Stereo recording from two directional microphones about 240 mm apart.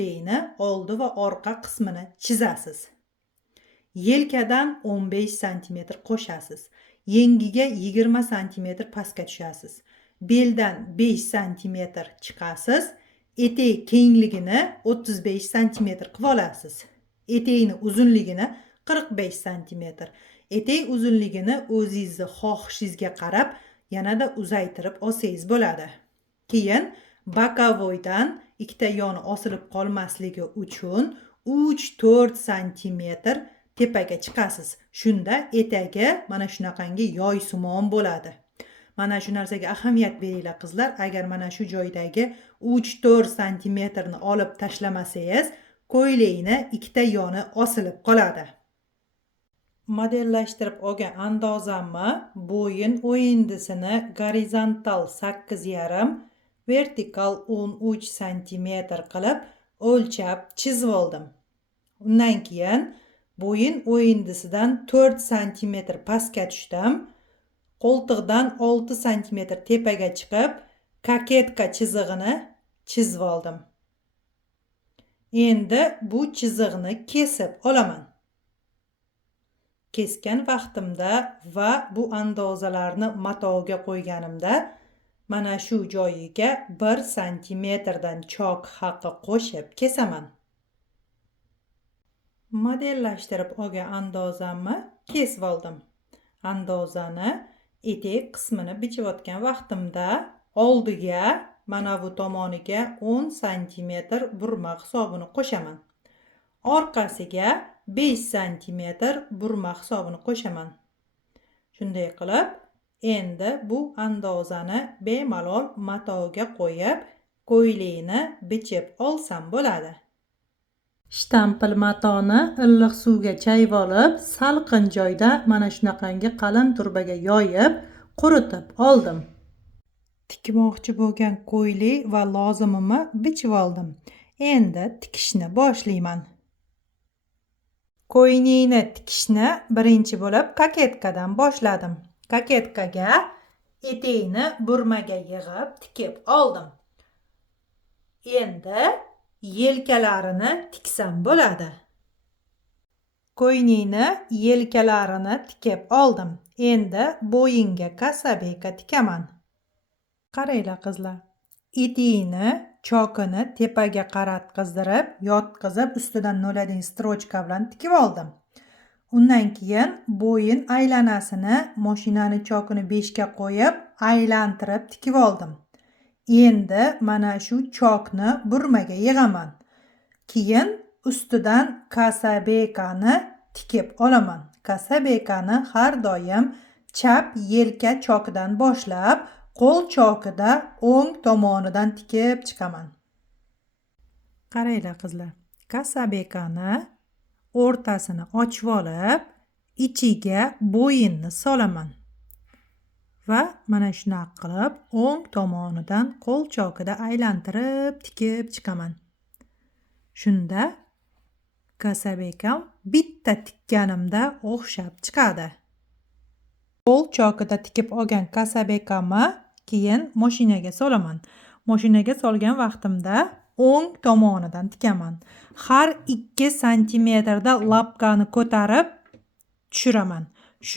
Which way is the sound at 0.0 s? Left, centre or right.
Left.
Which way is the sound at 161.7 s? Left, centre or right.
Centre.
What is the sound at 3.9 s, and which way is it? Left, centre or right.
A woman's voice, left.